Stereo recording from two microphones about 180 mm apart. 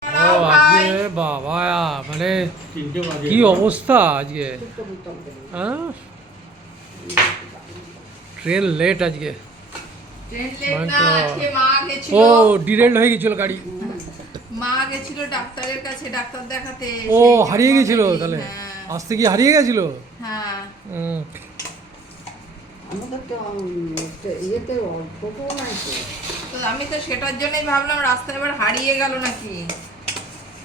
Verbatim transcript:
আজকে বাবা মানে কি অবস্থা আজকে, হ্যাঁ ট্রেন লেট আজকে, ও ডিরেল হয়ে গেছিল গাড়ি, মা গেছিল ডাক্তারের কাছে ডাক্তার দেখাতে, ও হারিয়ে গেছিল তাহলে আসতে কি হারিয়ে গেছিল, হ্যাঁ আমি তো সেটার জন্যই ভাবলাম রাস্তায় এবার হারিয়ে গেল নাকি।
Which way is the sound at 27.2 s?
20° left (ahead or behind).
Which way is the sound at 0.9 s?
10° right (ahead or behind).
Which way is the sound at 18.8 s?
20° right (ahead or behind).